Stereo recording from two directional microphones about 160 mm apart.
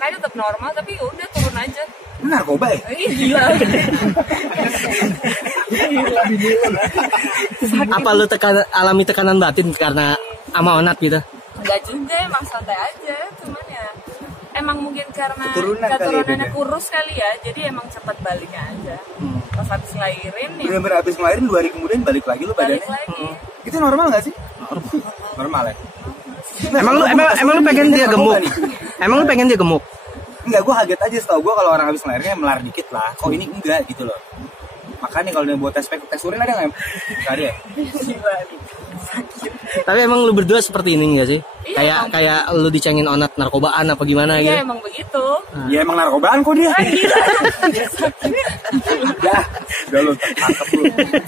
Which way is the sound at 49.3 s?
10° right (ahead or behind).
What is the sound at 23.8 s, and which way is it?
A woman's voice, 20° right (ahead or behind).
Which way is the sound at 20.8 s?
5° right (ahead or behind).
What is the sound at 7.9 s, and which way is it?
Speech, 25° left (ahead or behind).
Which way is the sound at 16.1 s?
15° left (ahead or behind).